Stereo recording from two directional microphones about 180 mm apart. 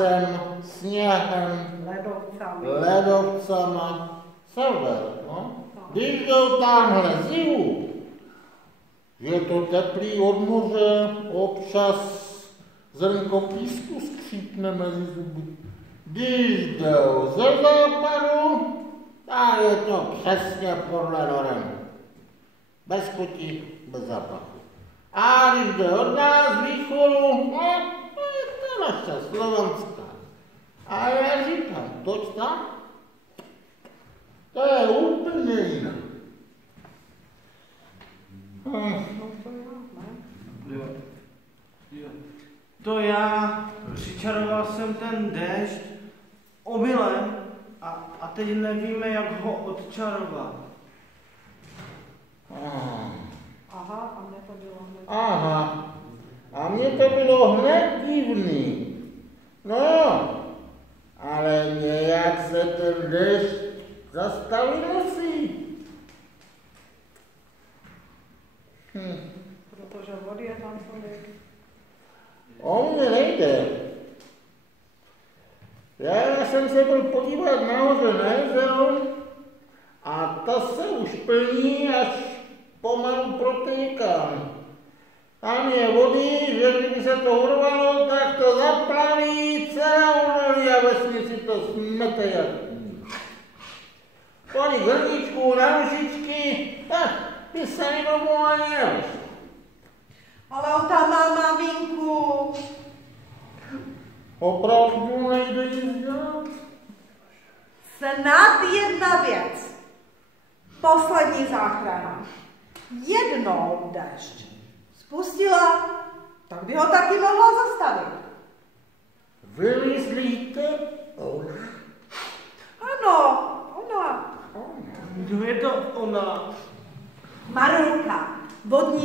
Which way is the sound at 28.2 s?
25° left (ahead or behind).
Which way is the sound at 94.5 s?
15° left (ahead or behind).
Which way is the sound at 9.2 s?
25° left (ahead or behind).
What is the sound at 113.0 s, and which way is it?
A woman's voice, 20° right (ahead or behind).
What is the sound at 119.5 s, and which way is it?
Speech, 15° left (ahead or behind).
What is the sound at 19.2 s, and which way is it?
A man's voice, 25° left (ahead or behind).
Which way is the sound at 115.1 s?
25° right (ahead or behind).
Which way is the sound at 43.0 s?
Centre (ahead or behind).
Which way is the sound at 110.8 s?
15° right (ahead or behind).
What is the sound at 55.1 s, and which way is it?
A man's voice, 15° left (ahead or behind).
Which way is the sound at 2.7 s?
25° left (ahead or behind).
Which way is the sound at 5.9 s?
25° left (ahead or behind).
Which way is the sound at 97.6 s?
15° left (ahead or behind).